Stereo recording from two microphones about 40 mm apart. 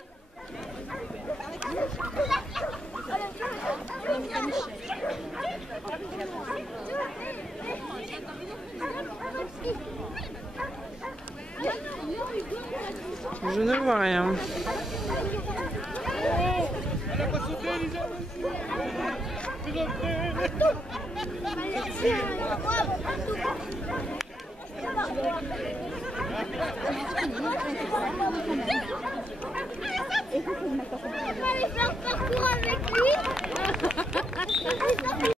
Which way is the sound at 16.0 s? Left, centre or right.
Centre.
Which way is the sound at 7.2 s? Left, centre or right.
Left.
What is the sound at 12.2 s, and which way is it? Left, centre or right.
Chatter, left.